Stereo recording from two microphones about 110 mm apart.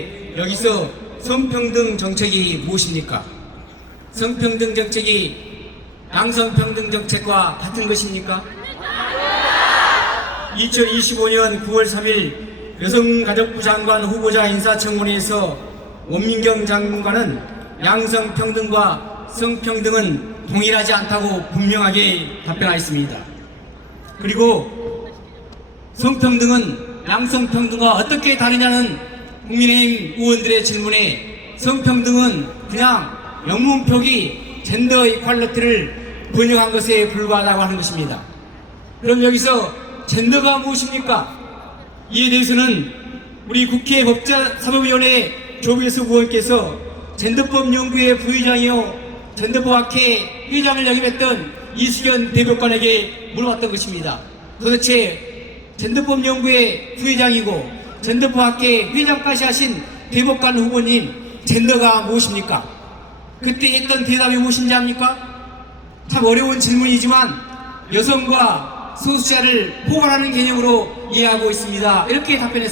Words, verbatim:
여기서 성평등 정책이 무엇입니까? 성평등 정책이 양성평등 정책과 같은 것입니까? 이천이십오년 구월 삼일 여성가족부 장관 후보자 인사청문회에서 원민경 장관은 양성평등과 성평등은 동일하지 않다고 분명하게 답변하였습니다. 그리고 성평등은 양성평등과 어떻게 다르냐는 국민의힘 의원들의 질문에 성평등은 그냥 영문 표기 젠더 이퀄리티를 번역한 것에 불과하다고 하는 것입니다. 그럼 여기서 젠더가 무엇입니까? 이에 대해서는 우리 국회 법제사법위원회 조배수 의원께서 젠더법 연구회 부의장이요 젠더법학회 회장을 역임했던 이수견 대법관에게 물어봤던 것입니다. 도대체 젠더법 연구회 부회장이고 젠더법학회 회장까지 하신 대법관 후보님, 젠더가 무엇입니까? 그때 했던 대답이 무엇인지 압니까? 참 어려운 질문이지만 여성과 소수자를 포괄하는 개념으로 이해하고 있습니다. 이렇게 답변했습니다.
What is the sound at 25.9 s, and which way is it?
A man's voice, 90° left.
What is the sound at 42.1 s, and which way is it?
A man's voice, 85° left.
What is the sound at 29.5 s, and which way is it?
A man's voice, 90° left.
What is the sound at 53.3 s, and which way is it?
A man's voice, 90° left.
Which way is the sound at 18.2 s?
25° left (ahead or behind).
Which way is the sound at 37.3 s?
90° left.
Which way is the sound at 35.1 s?
20° left (ahead or behind).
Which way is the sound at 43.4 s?
75° left (ahead or behind).